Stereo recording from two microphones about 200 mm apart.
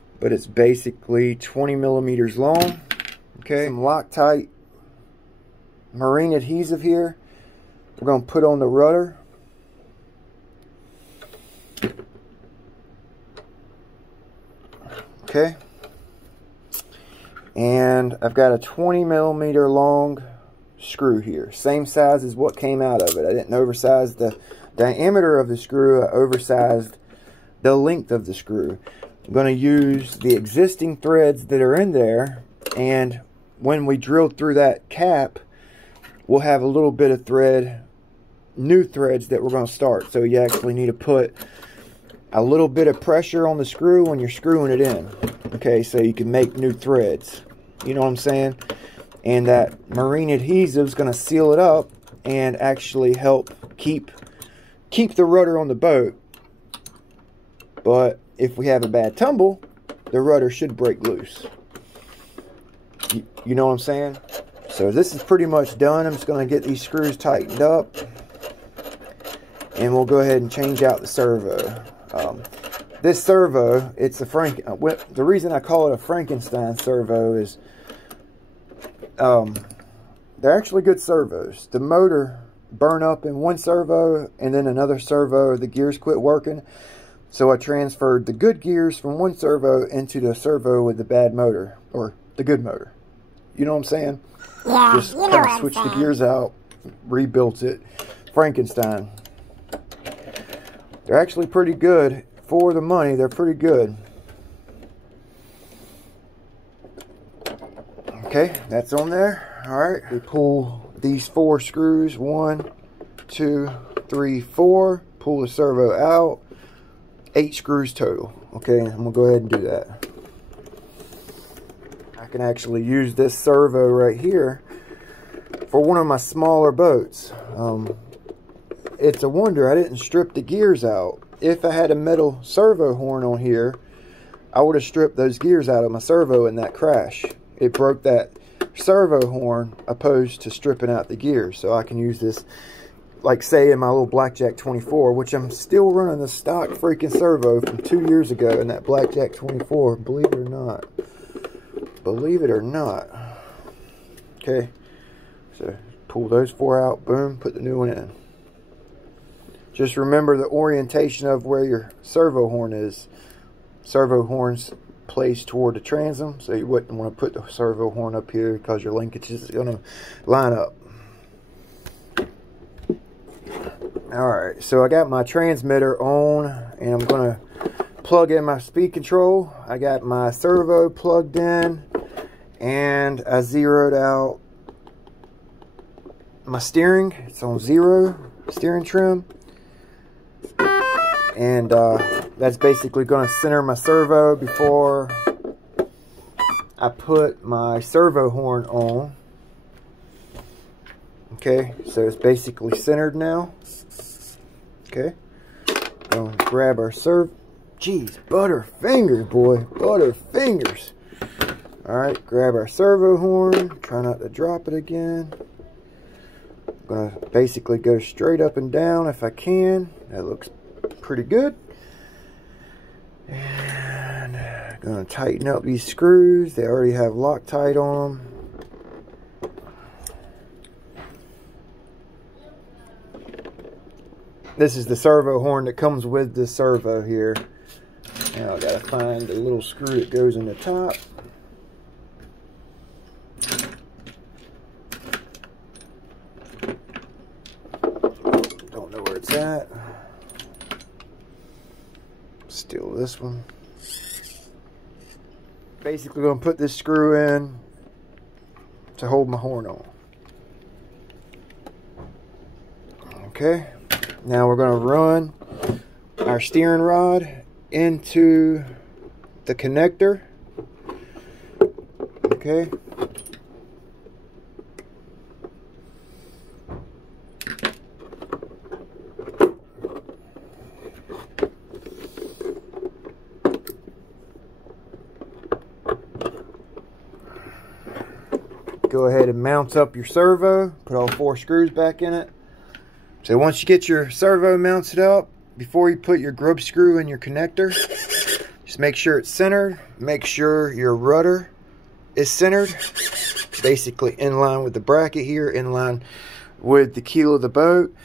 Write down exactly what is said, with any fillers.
but it's basically twenty millimeters long. Okay, some Loctite marine adhesive here. We're going to put on the rudder. Okay, and I've got a twenty millimeter long screw here, same size as what came out of it. I didn't oversize the diameter of the screw, I oversized the length of the screw. I'm going to use the existing threads that are in there, and when we drill through that cap, we'll have a little bit of thread, new threads that we're going to start. So you actually need to put a little bit of pressure on the screw when you're screwing it in. Okay, so you can make new threads. You know what I'm saying? And that marine adhesive is going to seal it up and actually help keep keep the rudder on the boat. But if we have a bad tumble, the rudder should break loose. You, you know what I'm saying? So this is pretty much done. I'm just going to get these screws tightened up, and we'll go ahead and change out the servo. Um, this servo, it's a Frank. The reason I call it a Frankenstein servo is um, they're actually good servos. The motor burn up in one servo, and then another servo, the gears quit working. So I transferred the good gears from one servo into the servo with the bad motor, or the good motor. You know what I'm saying? Yeah, just you know kind of switched the gears out, rebuilt it. Frankenstein. They're actually pretty good for the money. They're pretty good. Okay, that's on there. All right, we pull these four screws. One, two, three, four. Pull the servo out. Eight screws total. Okay, I'm gonna go ahead and do that. I can actually use this servo right here for one of my smaller boats. Um, it's a wonder I didn't strip the gears out. If I had a metal servo horn on here, I would have stripped those gears out of my servo in that crash. It broke that servo horn opposed to stripping out the gears. So I can use this, like say in my little Blackjack twenty-four, which I'm still running the stock freaking servo from two years ago in that Blackjack twenty-four, believe it or not. Believe it or not. Okay, so pull those four out, boom, put the new one in. Just remember the orientation of where your servo horn is. Servo horn's placed toward the transom, so you wouldn't want to put the servo horn up here because your linkage is going to line up. Alright, so I got my transmitter on, and I'm going to plug in my speed control. I got my servo plugged in, and I zeroed out my steering. It's on zero steering trim, and uh, that's basically going to center my servo before I put my servo horn on. Okay, so it's basically centered now. Okay, gonna grab our servo. Jeez, butter fingers, boy, butter fingers. All right, grab our servo horn. Try not to drop it again. I'm gonna basically go straight up and down if I can. That looks pretty good. And I'm gonna tighten up these screws. They already have Loctite on them. This is the servo horn that comes with the servo here. Now I gotta find the little screw that goes in the top. Don't know where it's at. Still this one. Basically gonna put this screw in to hold my horn on. Okay. Now we're going to run our steering rod into the connector. Okay. Go ahead and mount up your servo. Put all four screws back in it. So once you get your servo mounted up, before you put your grub screw in your connector, just make sure it's centered. Make sure your rudder is centered. Basically in line with the bracket here, in line with the keel of the boat.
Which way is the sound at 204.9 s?
5° left (ahead or behind).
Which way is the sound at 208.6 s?
15° left (ahead or behind).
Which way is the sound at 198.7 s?
35° right (ahead or behind).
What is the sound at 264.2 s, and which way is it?
Speech, 5° left (ahead or behind).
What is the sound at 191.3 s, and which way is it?
Speech, 5° left (ahead or behind).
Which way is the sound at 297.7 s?
40° left (ahead or behind).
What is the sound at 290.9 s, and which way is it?
Speech, 15° right (ahead or behind).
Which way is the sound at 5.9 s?
10° left (ahead or behind).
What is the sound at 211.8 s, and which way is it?
Speech, 5° left (ahead or behind).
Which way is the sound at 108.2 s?
5° left (ahead or behind).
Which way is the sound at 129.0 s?
25° left (ahead or behind).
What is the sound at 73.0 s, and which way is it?
Speech, centre (ahead or behind).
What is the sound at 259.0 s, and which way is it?
Speech, 5° left (ahead or behind).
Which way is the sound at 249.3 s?
20° right (ahead or behind).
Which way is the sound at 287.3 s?
15° right (ahead or behind).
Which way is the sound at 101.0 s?
5° left (ahead or behind).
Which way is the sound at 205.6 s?
5° left (ahead or behind).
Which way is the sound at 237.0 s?
25° right (ahead or behind).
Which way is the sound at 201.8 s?
10° left (ahead or behind).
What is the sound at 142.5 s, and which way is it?
Speech, 15° left (ahead or behind).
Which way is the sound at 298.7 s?
Centre (ahead or behind).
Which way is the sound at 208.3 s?
Centre (ahead or behind).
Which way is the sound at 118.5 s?
15° left (ahead or behind).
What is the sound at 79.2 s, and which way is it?
Speech, centre (ahead or behind).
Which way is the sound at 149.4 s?
5° left (ahead or behind).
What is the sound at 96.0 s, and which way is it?
Speech, 5° left (ahead or behind).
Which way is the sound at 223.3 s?
20° right (ahead or behind).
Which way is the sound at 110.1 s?
25° left (ahead or behind).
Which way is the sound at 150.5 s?
20° left (ahead or behind).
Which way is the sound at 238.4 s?
40° right (ahead or behind).